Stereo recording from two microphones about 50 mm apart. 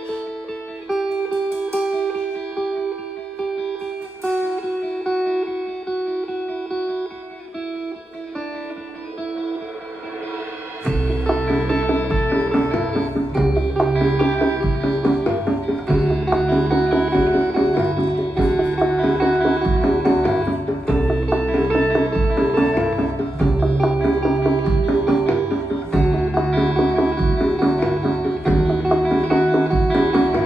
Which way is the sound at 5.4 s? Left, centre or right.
Centre.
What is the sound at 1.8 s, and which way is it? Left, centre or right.
Music, centre.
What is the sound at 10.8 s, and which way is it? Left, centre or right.
Music, centre.